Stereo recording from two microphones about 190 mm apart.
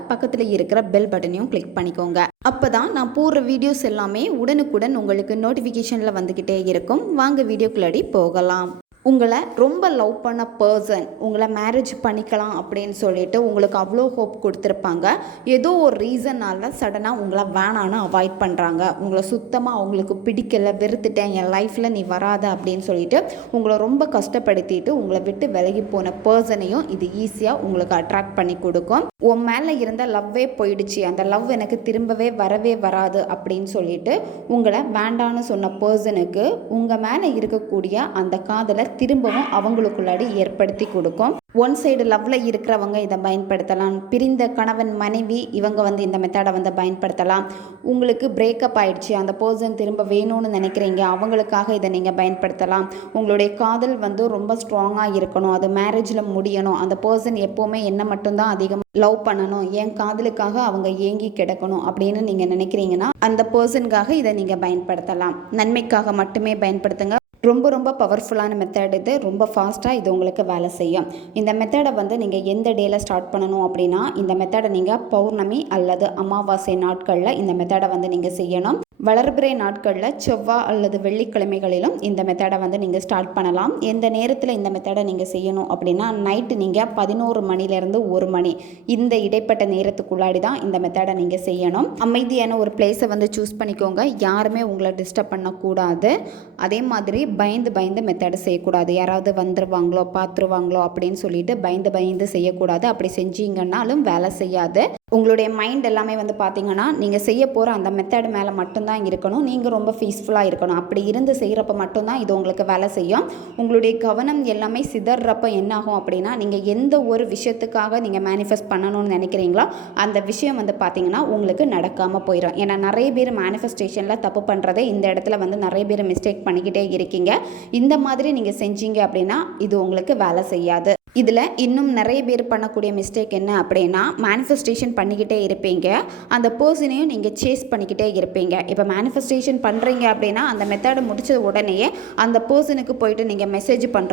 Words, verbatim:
பக்கத்தில் இருக்கிற பெல் பட்டனையும் கிளிக் பண்ணிக்கோங்க. அப்போ தான் நான் போடுற வீடியோஸ் எல்லாமே உடனுக்குடன் உங்களுக்கு நோட்டிஃபிகேஷனில் வந்துக்கிட்டே இருக்கும். வாங்க வீடியோக்குள்ளாடி போகலாம். உங்களை ரொம்ப லவ் பண்ண பர்சன் உங்களை மேரேஜ் பண்ணிக்கலாம் அப்படின்னு சொல்லிட்டு உங்களுக்கு அவ்வளோ ஹோப் கொடுத்துருப்பாங்க. ஏதோ ஒரு ரீசனால் சடனாக உங்களை வேணான்னு அவாய்ட் பண்ணுறாங்க. உங்களை சுத்தமாக அவங்களுக்கு பிடிக்கலை, வெறுத்துட்டேன், என் லைஃப்பில் நீ வராத அப்படின்னு சொல்லிட்டு உங்களை ரொம்ப கஷ்டப்படுத்திட்டு உங்களை விட்டு விலகி போன பர்சனையும் இது ஈஸியாக உங்களுக்கு அட்ராக்ட் பண்ணி கொடுக்கும். உன் மேலே இருந்த லவ்வே போயிடுச்சு, அந்த லவ் எனக்கு திரும்பவே வரவே வராது அப்படின்னு சொல்லிட்டு உங்களை வேண்டான்னு சொன்ன பர்சனுக்கு உங்கள் மேலே இருக்கக்கூடிய அந்த காதலை திரும்பவும் அவங்களுக்குள்ளாடி ஏற்படுத்தி கொடுக்கும். ஒன் சைடு லவ்வில் இருக்கிறவங்க இதை பயன்படுத்தலாம். பிரிந்த கணவன் மனைவி இவங்க வந்து இந்த மெத்தடை வந்து பயன்படுத்தலாம். உங்களுக்கு பிரேக்கப் ஆயிடுச்சு, அந்த பர்சன் திரும்ப வேணும்னு நினைக்கிறீங்க, அவங்களுக்காக இதை நீங்கள் பயன்படுத்தலாம். உங்களுடைய காதல் வந்து ரொம்ப ஸ்ட்ராங்காக இருக்கணும், அது மேரேஜில் முடியணும், அந்த பர்சன் எப்போவுமே என்ன மட்டும்தான் அதிகமாக லவ் பண்ணணும், என் காதலுக்காக அவங்க ஏங்கி கிடக்கணும் அப்படின்னு நீங்கள் நினைக்கிறீங்கன்னா அந்த பர்சனுக்காக இதை நீங்கள் பயன்படுத்தலாம். நன்மைக்காக மட்டுமே பயன்படுத்துங்க. ரொம்ப ரொம்ப பவர்ஃபுல்லான மெத்தட் இது. ரொம்ப ஃபாஸ்ட்டாக இது உங்களுக்கு வேலை செய்யும். இந்த மெத்தடை வந்து நீங்கள் எந்த டேயில் ஸ்டார்ட் பண்ணணும் அப்படின்னா, இந்த மெத்தடை நீங்கள் பௌர்ணமி அல்லது அமாவாசை நாட்களில் இந்த மெத்தடை வந்து நீங்கள் செய்யணும். வளர்பிறை நாட்களில் செவ்வாய் அல்லது வெள்ளிக்கிழமைகளிலும் இந்த மெத்தடை வந்து நீங்கள் ஸ்டார்ட் பண்ணலாம். எந்த நேரத்தில் இந்த மெத்தடை நீங்கள் செய்யணும் அப்படின்னா, நைட்டு நீங்கள் பதினோரு மணிலேருந்து ஒரு மணி இந்த இடைப்பட்ட நேரத்துக்குள்ளாடி தான் இந்த மெத்தடை நீங்கள் செய்யணும். அமைதியான ஒரு பிளேஸை வந்து சூஸ் பண்ணிக்கோங்க. யாருமே உங்களை டிஸ்டர்ப் பண்ணக்கூடாது. அதே மாதிரி பயந்து பயந்து மெத்தடை செய்யக்கூடாது. யாராவது வந்துருவாங்களோ பார்த்துருவாங்களோ அப்படின்னு சொல்லிட்டு பயந்து பயந்து செய்யக்கூடாது. அப்படி செஞ்சீங்கன்னாலும் வேலை செய்யாது. உங்களுடைய மைண்ட் எல்லாமே வந்து பார்த்தீங்கன்னா நீங்கள் செய்ய போகிற அந்த மெத்தட் மேலே மட்டும்தான் இருக்கணும். நீங்கள் ரொம்ப பீஸ்ஃபுல்லாக இருக்கணும். அப்படி இருந்து செய்கிறப்ப மட்டும்தான் இது உங்களுக்கு வேலை செய்யும். உங்களுடைய கவனம் எல்லாமே சிதறப்ப என்ன ஆகும் அப்படின்னா, நீங்கள் எந்த ஒரு விஷயத்துக்காக நீங்கள் மேனிஃபெஸ்ட் பண்ணணும்னு நினைக்கிறீங்களோ அந்த விஷயம் வந்து பார்த்தீங்கன்னா உங்களுக்கு நடக்காமல் போயிடும். ஏன்னா நிறைய பேர் மேனிஃபெஸ்டேஷனில் தப்பு பண்ணுறதே இந்த இடத்துல வந்து நிறைய பேர் மிஸ்டேக் பண்ணிக்கிட்டே இருக்கீங்க. இந்த மாதிரி நீங்கள் செஞ்சீங்க அப்படின்னா இது உங்களுக்கு வேலை செய்யாது. இதில் இன்னும் நிறைய பேர் பண்ணக்கூடிய மிஸ்டேக் என்ன அப்படின்னா, மேனிஃபெஸ்டேஷன் பண்ணிக்கிட்டே இருப்பீங்க, அந்த பர்சனையும் நீங்கள் சேஸ் பண்ணிக்கிட்டே இருப்பீங்க. இப்போ மேனிஃபெஸ்டேஷன் பண்ணுறீங்க அப்படின்னா அந்த மெத்தடை முடிச்ச உடனேயே அந்த பர்சனுக்கு போயிட்டு நீங்கள் மெசேஜ் பண்ணுற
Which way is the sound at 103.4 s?
45° right (ahead or behind).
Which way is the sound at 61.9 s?
40° right (ahead or behind).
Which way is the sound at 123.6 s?
45° right (ahead or behind).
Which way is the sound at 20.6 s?
45° right (ahead or behind).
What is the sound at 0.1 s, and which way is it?
A woman's voice, 55° right (ahead or behind).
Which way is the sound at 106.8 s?
50° right (ahead or behind).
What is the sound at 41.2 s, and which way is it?
A woman's voice, 40° right (ahead or behind).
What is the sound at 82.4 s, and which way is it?
A woman's voice, 40° right (ahead or behind).